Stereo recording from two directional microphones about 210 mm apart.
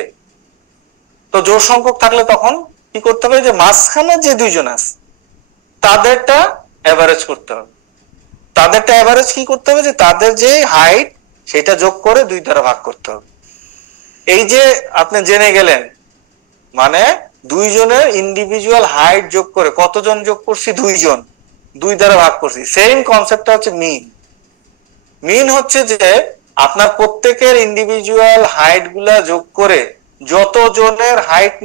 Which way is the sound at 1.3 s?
50° right (ahead or behind).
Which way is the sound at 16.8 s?
50° right (ahead or behind).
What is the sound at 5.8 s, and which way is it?
Speech, 50° right (ahead or behind).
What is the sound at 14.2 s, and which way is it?
A woman's voice, 50° right (ahead or behind).